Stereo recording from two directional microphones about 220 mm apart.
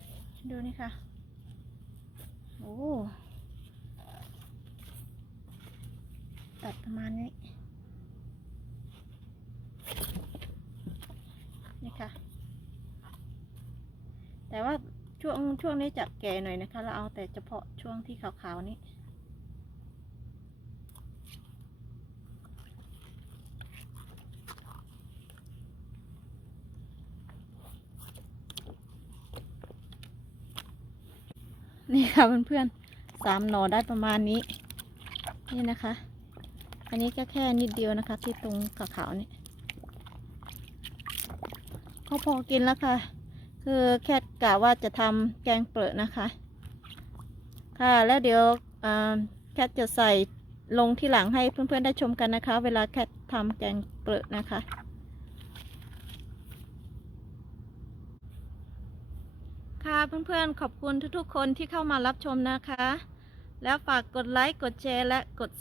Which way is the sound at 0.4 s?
Centre (ahead or behind).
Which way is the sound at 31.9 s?
15° left (ahead or behind).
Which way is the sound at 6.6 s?
Centre (ahead or behind).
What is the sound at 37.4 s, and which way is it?
A woman's voice, 15° left (ahead or behind).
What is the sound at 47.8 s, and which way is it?
A woman's voice, 15° left (ahead or behind).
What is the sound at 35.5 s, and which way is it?
Rodents, 15° left (ahead or behind).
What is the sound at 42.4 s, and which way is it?
A woman's voice, 15° left (ahead or behind).